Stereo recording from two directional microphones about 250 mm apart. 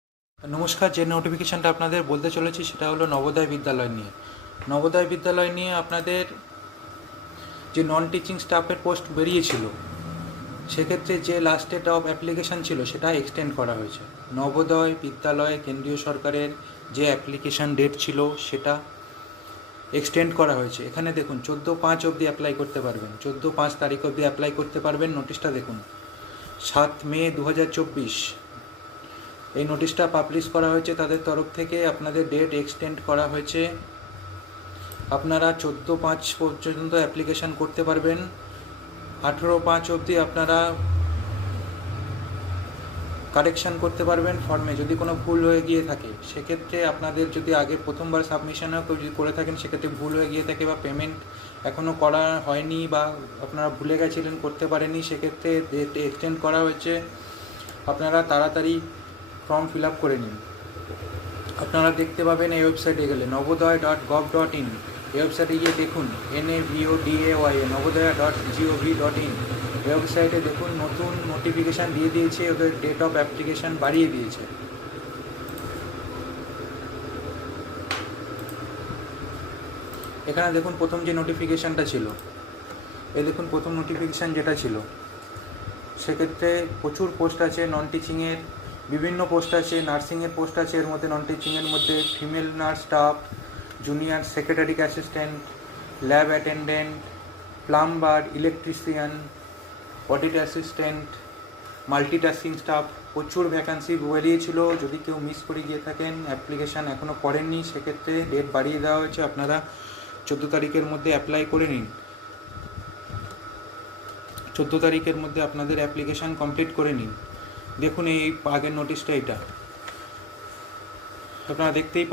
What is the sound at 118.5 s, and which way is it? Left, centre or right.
A man's voice, left.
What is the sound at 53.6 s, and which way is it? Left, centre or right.
A man's voice, centre.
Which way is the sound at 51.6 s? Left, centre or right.
Left.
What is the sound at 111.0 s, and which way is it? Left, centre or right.
A man's voice, left.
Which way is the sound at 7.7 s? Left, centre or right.
Centre.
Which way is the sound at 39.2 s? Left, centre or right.
Left.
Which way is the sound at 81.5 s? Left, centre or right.
Centre.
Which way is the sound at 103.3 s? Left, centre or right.
Centre.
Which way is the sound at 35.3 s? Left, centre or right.
Left.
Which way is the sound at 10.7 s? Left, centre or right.
Centre.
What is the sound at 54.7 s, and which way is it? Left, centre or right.
Mantra, centre.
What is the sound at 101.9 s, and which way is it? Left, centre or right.
Speech, centre.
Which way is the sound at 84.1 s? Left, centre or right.
Centre.